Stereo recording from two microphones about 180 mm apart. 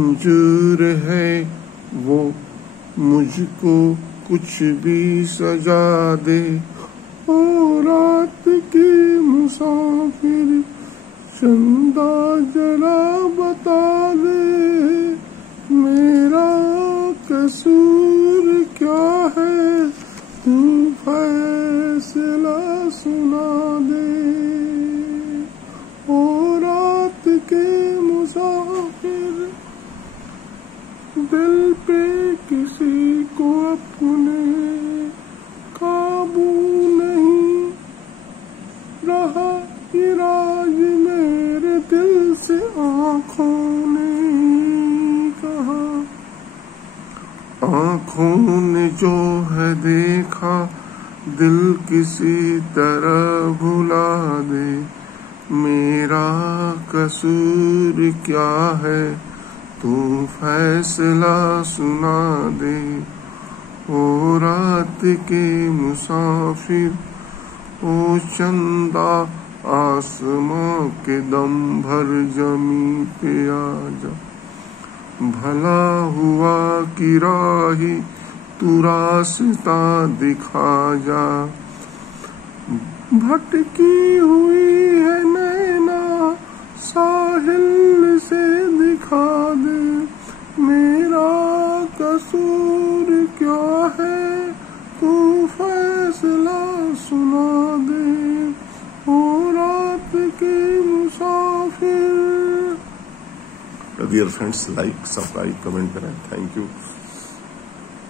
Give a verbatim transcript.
मंजूर है वो मुझको कुछ भी सजा दे, ओ रात के मुसाफिर चंदा जरा बता दे, मेरा कसूर क्या है तू फैसला सुना दे, ओ रात के मुसाफिर दिल पे किसी को अपने काबू नहीं रहा, इराज मेरे दिल से आँखों ने कहा, आँखों ने जो है देखा दिल किसी तरह भुला दे, मेरा कसूर क्या है तू फैसला सुना दे, ओ रात के मुसाफिर ओ चंदा आसमां के दम भर जमी पे आजा, भला हुआ कि राही तू रास्ता दिखा जा, भटकी हुई है नैना साहिल से दिखा दे, मेरा कसूर क्या है तू फैसला सुना दे, ओ रात के मुसाफिर। Dear friends, like subscribe comment करें। Thank you.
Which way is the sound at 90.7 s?
15° right (ahead or behind).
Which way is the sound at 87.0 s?
10° right (ahead or behind).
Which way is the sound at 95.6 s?
15° right (ahead or behind).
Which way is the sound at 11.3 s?
15° right (ahead or behind).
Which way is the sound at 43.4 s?
25° right (ahead or behind).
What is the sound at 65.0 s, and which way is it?
Mantra, 15° right (ahead or behind).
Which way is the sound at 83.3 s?
15° right (ahead or behind).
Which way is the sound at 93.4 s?
15° right (ahead or behind).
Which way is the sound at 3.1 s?
15° right (ahead or behind).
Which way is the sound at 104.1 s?
15° right (ahead or behind).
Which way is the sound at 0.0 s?
15° right (ahead or behind).